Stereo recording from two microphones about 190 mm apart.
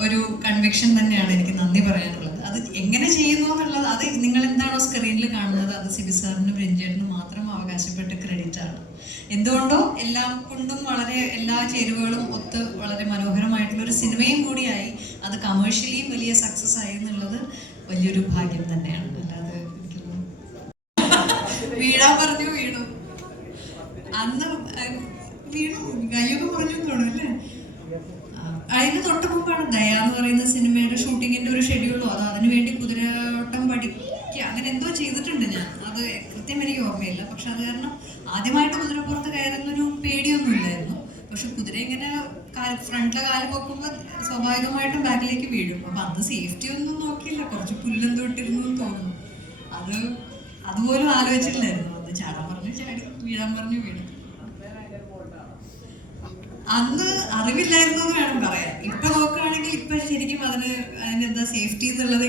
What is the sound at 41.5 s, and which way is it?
A woman's voice, 45° right (ahead or behind).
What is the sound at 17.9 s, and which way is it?
A woman's voice, 65° right (ahead or behind).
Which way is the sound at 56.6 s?
45° right (ahead or behind).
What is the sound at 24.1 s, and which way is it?
A woman's voice, 45° right (ahead or behind).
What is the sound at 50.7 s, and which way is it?
A woman's voice, 45° right (ahead or behind).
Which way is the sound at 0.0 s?
65° right (ahead or behind).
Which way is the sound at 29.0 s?
45° right (ahead or behind).